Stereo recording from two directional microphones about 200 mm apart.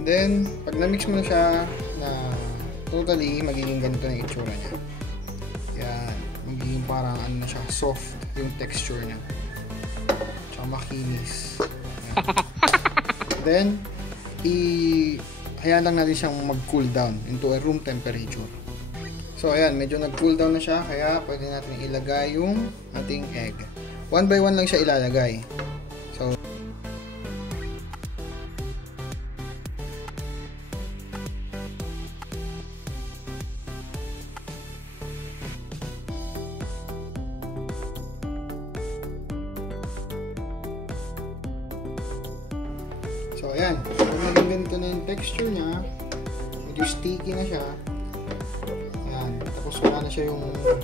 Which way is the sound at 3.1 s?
50° left (ahead or behind).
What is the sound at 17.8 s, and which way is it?
Speech, 45° left (ahead or behind).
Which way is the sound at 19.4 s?
50° left (ahead or behind).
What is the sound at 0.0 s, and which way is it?
Speech, 40° left (ahead or behind).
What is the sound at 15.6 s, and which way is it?
Speech, 50° left (ahead or behind).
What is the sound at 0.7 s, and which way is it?
Speech, 50° left (ahead or behind).